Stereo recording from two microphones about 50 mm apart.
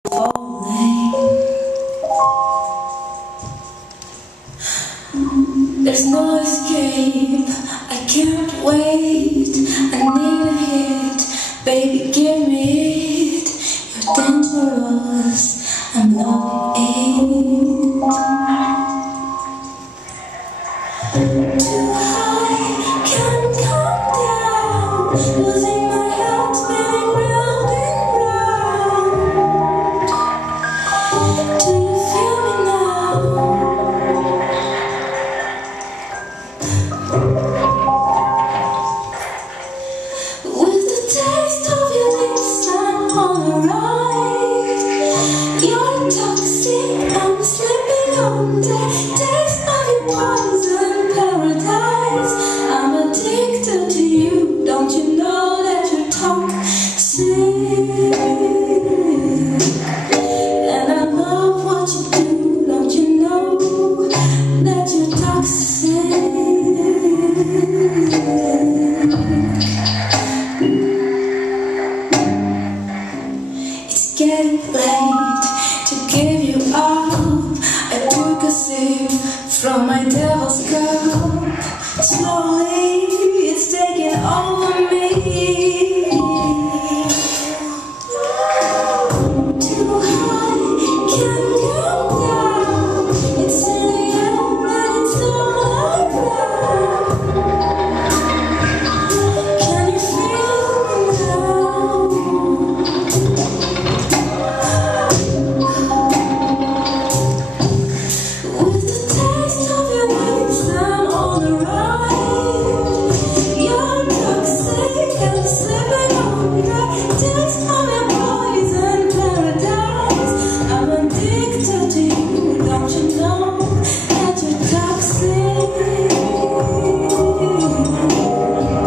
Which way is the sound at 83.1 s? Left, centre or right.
Right.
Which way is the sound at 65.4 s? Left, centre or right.
Right.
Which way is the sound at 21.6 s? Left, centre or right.
Right.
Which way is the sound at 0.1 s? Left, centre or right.
Centre.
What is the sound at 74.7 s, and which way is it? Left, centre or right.
Music, right.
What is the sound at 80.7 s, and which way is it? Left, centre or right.
Music, right.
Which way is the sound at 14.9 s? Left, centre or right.
Centre.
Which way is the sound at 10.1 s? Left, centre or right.
Centre.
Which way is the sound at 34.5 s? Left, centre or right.
Right.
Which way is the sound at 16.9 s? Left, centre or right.
Right.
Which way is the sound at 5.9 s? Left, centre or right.
Right.